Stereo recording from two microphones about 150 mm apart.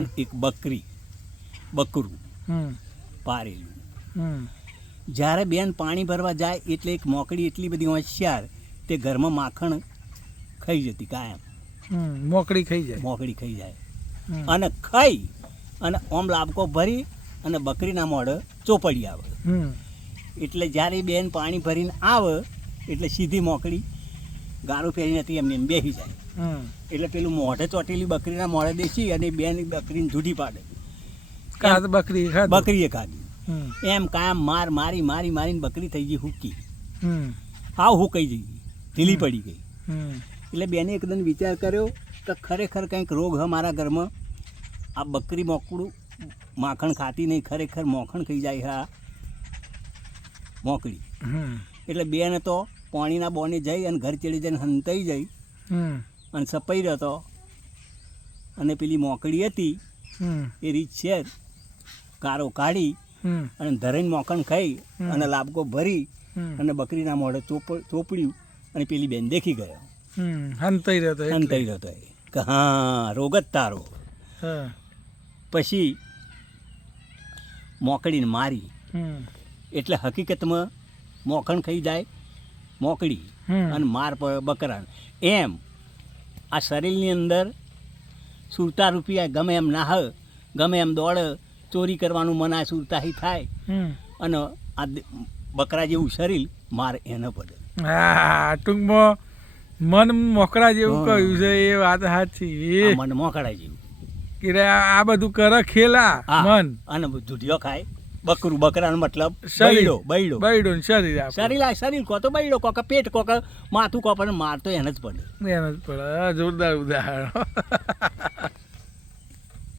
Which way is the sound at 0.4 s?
45° right (ahead or behind).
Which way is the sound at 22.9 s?
55° right (ahead or behind).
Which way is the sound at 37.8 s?
40° right (ahead or behind).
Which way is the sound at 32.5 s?
45° right (ahead or behind).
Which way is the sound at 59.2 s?
45° right (ahead or behind).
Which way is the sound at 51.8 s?
45° right (ahead or behind).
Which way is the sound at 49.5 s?
70° right (ahead or behind).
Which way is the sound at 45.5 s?
15° right (ahead or behind).